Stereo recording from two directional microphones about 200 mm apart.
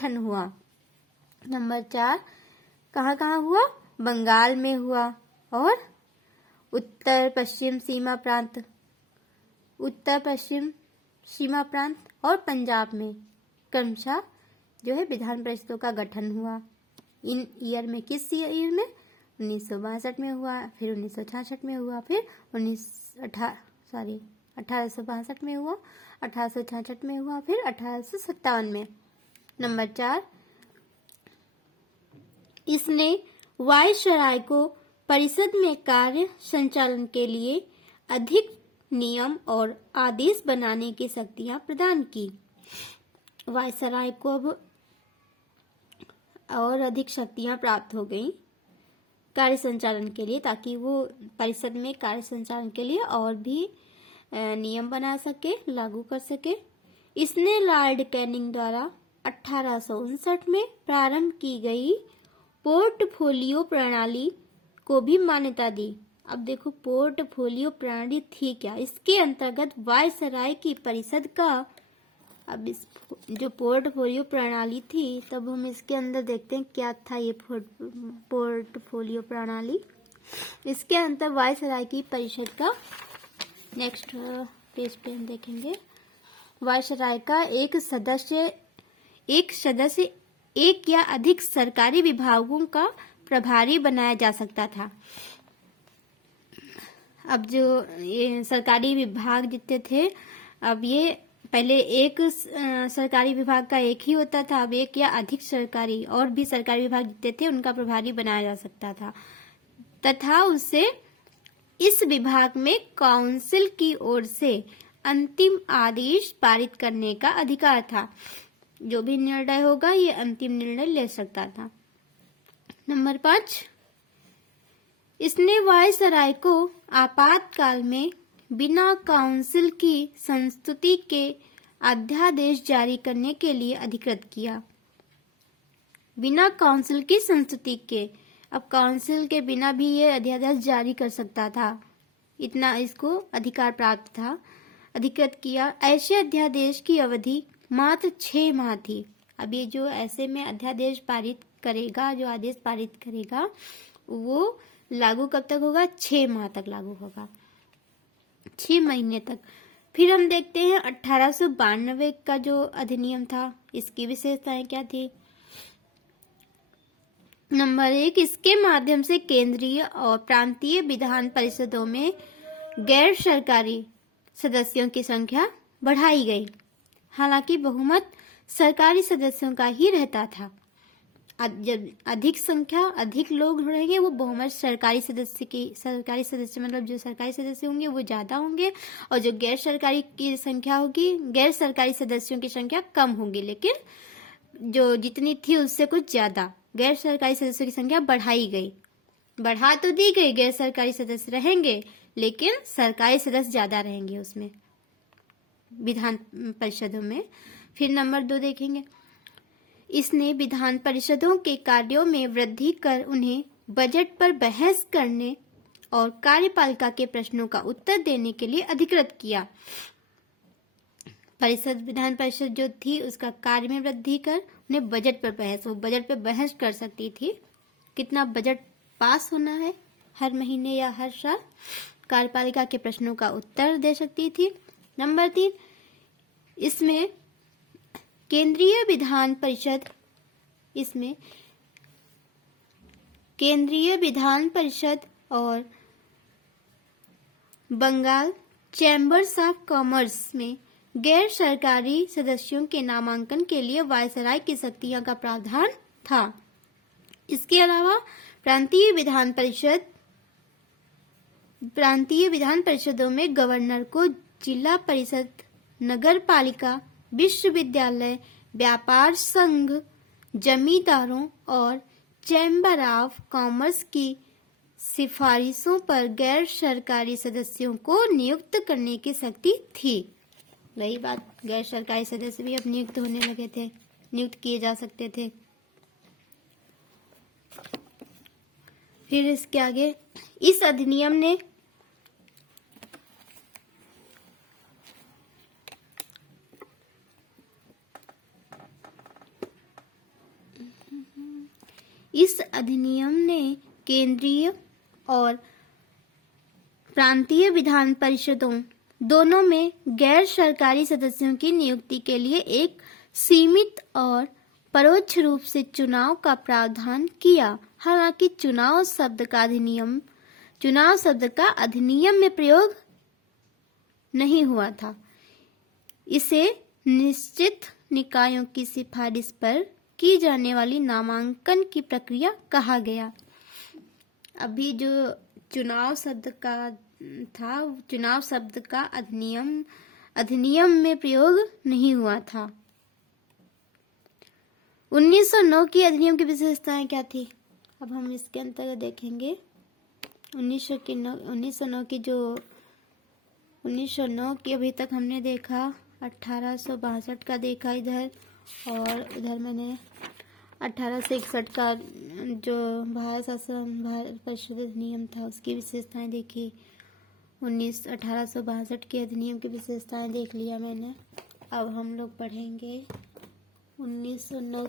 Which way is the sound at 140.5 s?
45° left (ahead or behind).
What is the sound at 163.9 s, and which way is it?
Speech, 35° left (ahead or behind).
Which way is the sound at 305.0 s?
35° left (ahead or behind).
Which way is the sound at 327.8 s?
55° left (ahead or behind).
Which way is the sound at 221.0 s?
40° left (ahead or behind).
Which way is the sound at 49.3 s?
25° left (ahead or behind).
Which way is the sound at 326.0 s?
55° left (ahead or behind).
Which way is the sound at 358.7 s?
25° left (ahead or behind).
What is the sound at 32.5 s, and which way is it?
A woman's voice, 25° left (ahead or behind).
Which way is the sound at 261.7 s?
40° left (ahead or behind).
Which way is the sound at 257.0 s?
40° left (ahead or behind).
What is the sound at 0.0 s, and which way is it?
Speech, 10° left (ahead or behind).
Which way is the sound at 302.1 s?
45° left (ahead or behind).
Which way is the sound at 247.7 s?
40° left (ahead or behind).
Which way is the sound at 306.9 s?
50° left (ahead or behind).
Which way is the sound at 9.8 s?
15° left (ahead or behind).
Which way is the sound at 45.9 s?
30° left (ahead or behind).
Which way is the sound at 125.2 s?
40° left (ahead or behind).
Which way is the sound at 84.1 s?
20° left (ahead or behind).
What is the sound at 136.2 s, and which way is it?
Speech, 45° left (ahead or behind).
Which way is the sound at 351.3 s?
30° left (ahead or behind).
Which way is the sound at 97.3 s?
50° left (ahead or behind).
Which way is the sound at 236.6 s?
40° left (ahead or behind).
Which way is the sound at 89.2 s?
40° left (ahead or behind).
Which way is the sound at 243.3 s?
35° left (ahead or behind).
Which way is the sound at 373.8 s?
25° left (ahead or behind).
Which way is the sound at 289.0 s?
40° left (ahead or behind).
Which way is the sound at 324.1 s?
50° left (ahead or behind).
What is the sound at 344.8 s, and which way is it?
A woman's voice, 60° left (ahead or behind).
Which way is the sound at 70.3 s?
30° left (ahead or behind).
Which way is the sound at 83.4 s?
20° left (ahead or behind).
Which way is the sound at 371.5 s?
35° left (ahead or behind).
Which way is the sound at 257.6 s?
40° left (ahead or behind).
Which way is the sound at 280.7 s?
30° left (ahead or behind).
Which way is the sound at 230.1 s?
35° left (ahead or behind).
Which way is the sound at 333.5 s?
40° left (ahead or behind).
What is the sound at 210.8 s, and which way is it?
A woman's voice, 45° left (ahead or behind).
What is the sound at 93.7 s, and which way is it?
A woman's voice, 40° left (ahead or behind).